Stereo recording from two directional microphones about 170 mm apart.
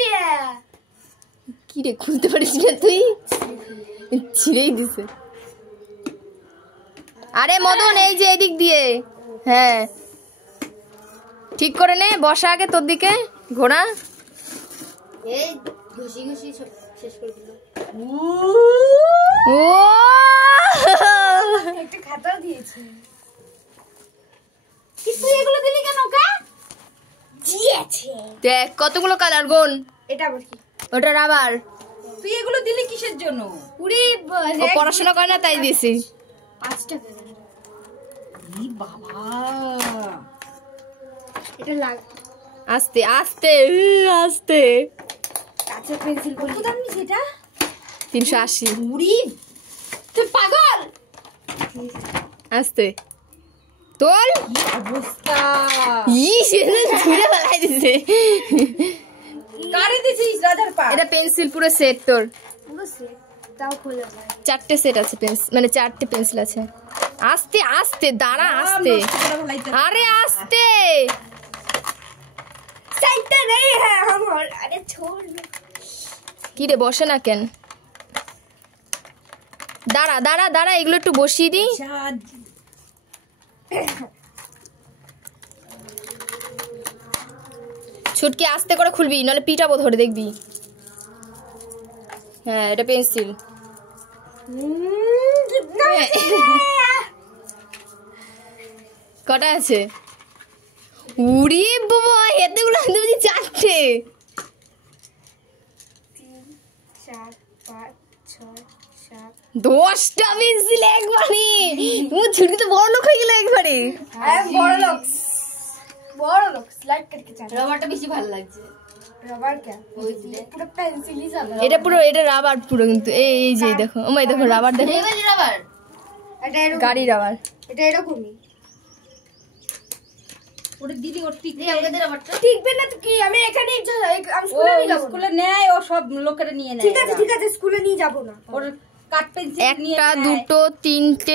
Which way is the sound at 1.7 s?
25° right (ahead or behind).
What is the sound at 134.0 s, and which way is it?
A child's voice, 20° right (ahead or behind).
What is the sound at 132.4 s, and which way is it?
A woman's voice, 40° right (ahead or behind).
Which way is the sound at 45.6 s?
25° left (ahead or behind).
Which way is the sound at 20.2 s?
10° right (ahead or behind).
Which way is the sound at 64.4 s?
40° right (ahead or behind).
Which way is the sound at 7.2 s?
20° right (ahead or behind).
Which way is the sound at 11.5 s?
20° right (ahead or behind).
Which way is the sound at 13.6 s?
5° right (ahead or behind).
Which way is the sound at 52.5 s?
55° right (ahead or behind).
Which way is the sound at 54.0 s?
55° right (ahead or behind).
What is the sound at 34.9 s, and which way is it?
A woman's voice, 45° right (ahead or behind).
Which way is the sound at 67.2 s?
55° right (ahead or behind).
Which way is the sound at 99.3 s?
45° right (ahead or behind).